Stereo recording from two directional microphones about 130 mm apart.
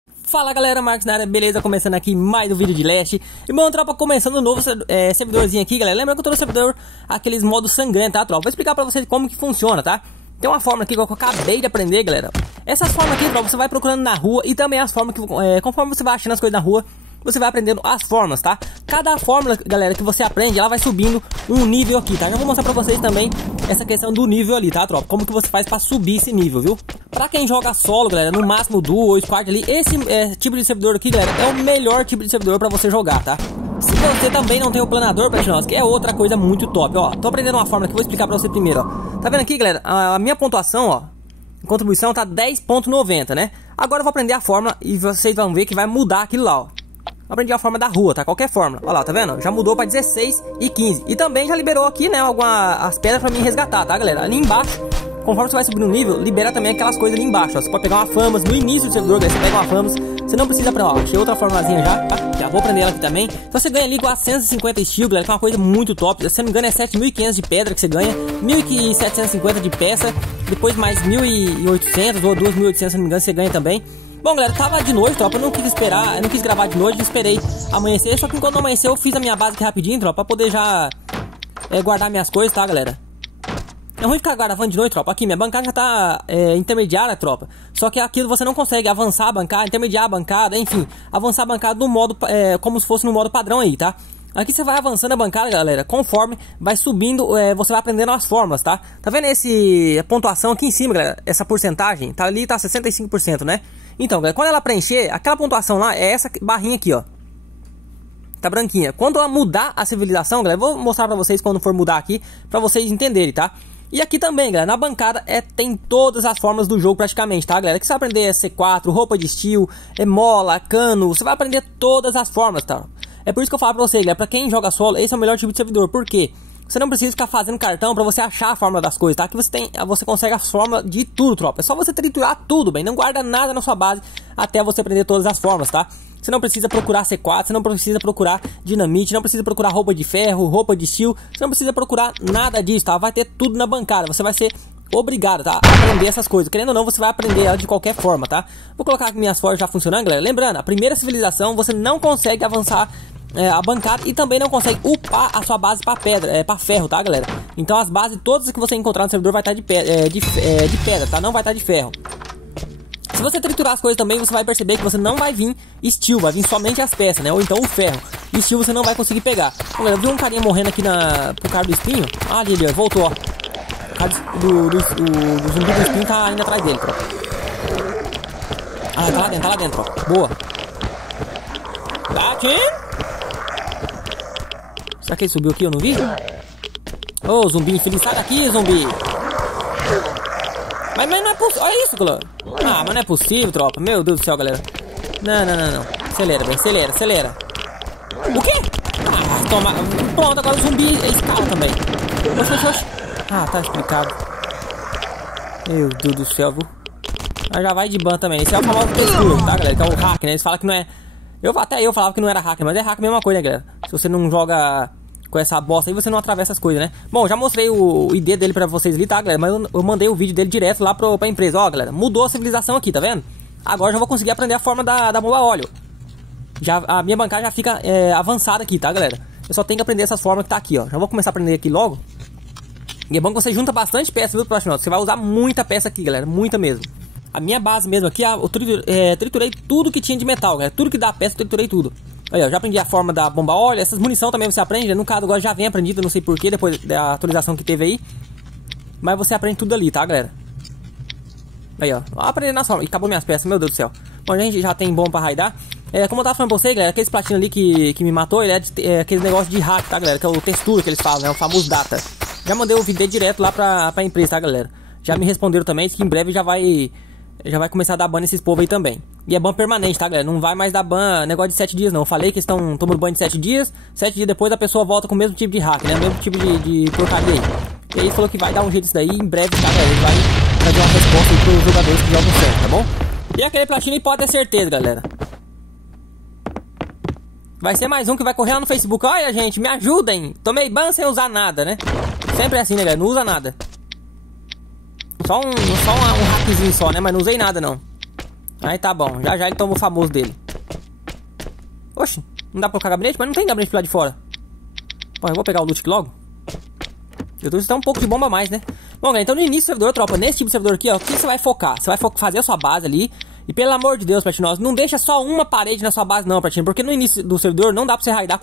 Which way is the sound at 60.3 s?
35° left (ahead or behind).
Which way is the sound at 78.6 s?
45° left (ahead or behind).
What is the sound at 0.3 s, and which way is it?
Speech, 50° left (ahead or behind).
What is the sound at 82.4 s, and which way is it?
Speech, 45° left (ahead or behind).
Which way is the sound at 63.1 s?
40° left (ahead or behind).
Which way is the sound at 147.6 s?
40° left (ahead or behind).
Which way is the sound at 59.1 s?
Centre (ahead or behind).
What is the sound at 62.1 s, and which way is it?
Music, centre (ahead or behind).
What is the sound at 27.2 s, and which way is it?
Speech, 50° left (ahead or behind).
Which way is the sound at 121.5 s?
45° left (ahead or behind).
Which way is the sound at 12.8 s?
Centre (ahead or behind).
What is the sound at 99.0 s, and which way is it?
Speech, 30° left (ahead or behind).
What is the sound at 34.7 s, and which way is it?
Speech, 50° left (ahead or behind).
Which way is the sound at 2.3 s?
40° left (ahead or behind).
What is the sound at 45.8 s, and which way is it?
Speech, 35° left (ahead or behind).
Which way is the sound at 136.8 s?
40° left (ahead or behind).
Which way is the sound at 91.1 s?
45° left (ahead or behind).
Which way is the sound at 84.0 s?
45° left (ahead or behind).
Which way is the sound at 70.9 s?
Centre (ahead or behind).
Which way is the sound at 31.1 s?
Centre (ahead or behind).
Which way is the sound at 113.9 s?
35° left (ahead or behind).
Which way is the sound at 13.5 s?
35° left (ahead or behind).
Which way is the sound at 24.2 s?
60° left (ahead or behind).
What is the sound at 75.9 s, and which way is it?
Speech, 40° left (ahead or behind).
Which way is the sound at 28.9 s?
45° left (ahead or behind).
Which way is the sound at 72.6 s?
45° left (ahead or behind).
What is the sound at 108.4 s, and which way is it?
Speech, 20° left (ahead or behind).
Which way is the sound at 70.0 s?
Centre (ahead or behind).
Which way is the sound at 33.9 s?
Centre (ahead or behind).